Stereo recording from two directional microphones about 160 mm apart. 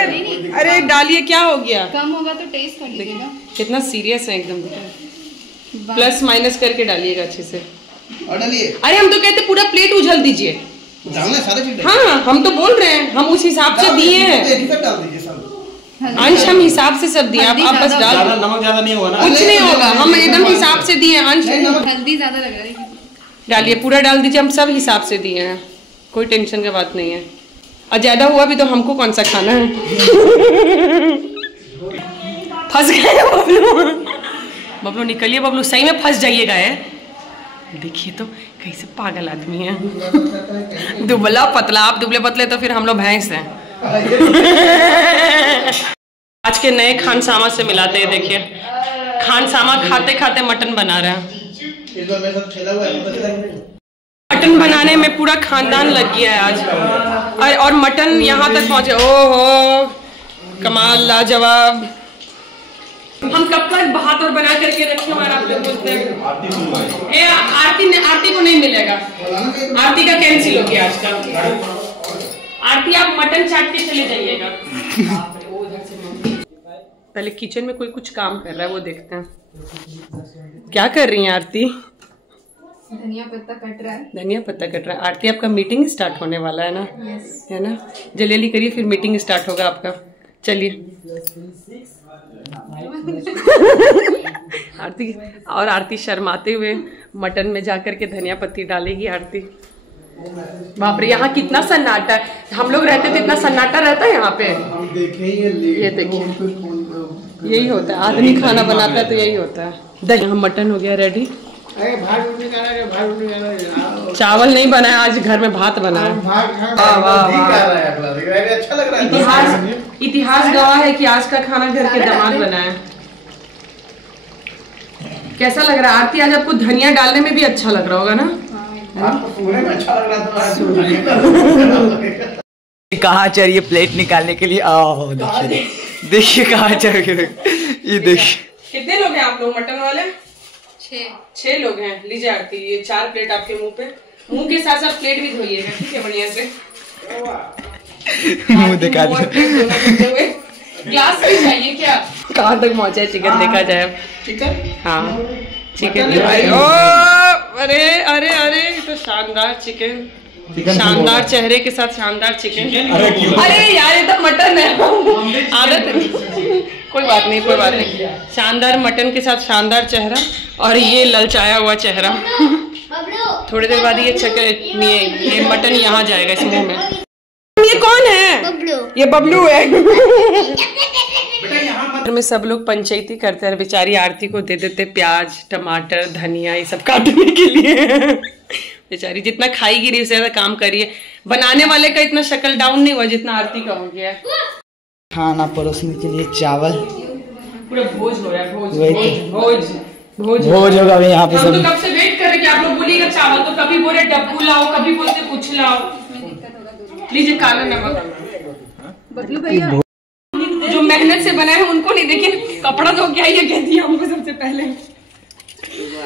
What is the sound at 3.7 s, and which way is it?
A woman's voice, centre (ahead or behind).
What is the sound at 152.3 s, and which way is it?
Speech, 20° right (ahead or behind).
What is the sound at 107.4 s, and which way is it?
A man's voice, 20° right (ahead or behind).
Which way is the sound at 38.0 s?
15° right (ahead or behind).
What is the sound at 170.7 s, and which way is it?
Speech, 30° right (ahead or behind).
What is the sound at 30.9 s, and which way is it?
Music, 20° right (ahead or behind).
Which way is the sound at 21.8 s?
65° right (ahead or behind).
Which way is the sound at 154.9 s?
10° right (ahead or behind).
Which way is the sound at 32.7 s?
Centre (ahead or behind).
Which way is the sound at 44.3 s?
10° right (ahead or behind).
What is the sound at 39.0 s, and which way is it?
A man's voice, 5° right (ahead or behind).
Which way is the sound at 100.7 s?
15° right (ahead or behind).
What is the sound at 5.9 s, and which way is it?
A woman's voice, 10° left (ahead or behind).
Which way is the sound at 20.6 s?
5° left (ahead or behind).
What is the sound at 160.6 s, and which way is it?
A man's voice, 10° right (ahead or behind).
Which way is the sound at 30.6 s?
40° right (ahead or behind).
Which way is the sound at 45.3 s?
Centre (ahead or behind).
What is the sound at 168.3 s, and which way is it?
A man's voice, 10° right (ahead or behind).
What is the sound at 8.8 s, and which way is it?
A woman's voice, 5° left (ahead or behind).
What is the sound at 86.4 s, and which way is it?
A woman's voice, 10° left (ahead or behind).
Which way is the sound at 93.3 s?
10° right (ahead or behind).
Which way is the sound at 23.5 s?
Centre (ahead or behind).